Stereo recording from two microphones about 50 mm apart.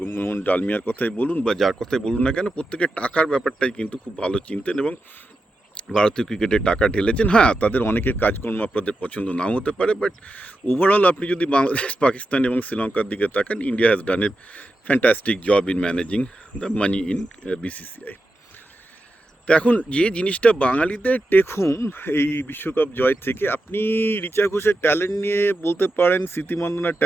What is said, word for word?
ডালমিয়ার কথাই বলুন বা যার কথাই বলুন না কেন, প্রত্যেকের টাকার ব্যাপারটাই কিন্তু খুব ভালো চিনতেন এবং ভারতীয় ক্রিকেটে টাকা ঢেলেছেন। হ্যাঁ, তাদের অনেকের কাজকর্ম আপনাদের পছন্দ নাও হতে পারে, বাট ওভারঅল আপনি যদি বাংলাদেশ, পাকিস্তান এবং শ্রীলঙ্কার দিকে তাকান, India has done a fantastic job in managing the money in BCCI. তো এখন যে জিনিসটা বাঙালিদের টেকহোম এই বিশ্বকাপ জয় থেকে, আপনি রিচা ঘোষের ট্যালেন্ট নিয়ে বলতে পারেন, স্মৃতি মান্ধানার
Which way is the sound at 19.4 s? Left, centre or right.
Left.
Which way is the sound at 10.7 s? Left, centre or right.
Left.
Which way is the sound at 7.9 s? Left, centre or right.
Left.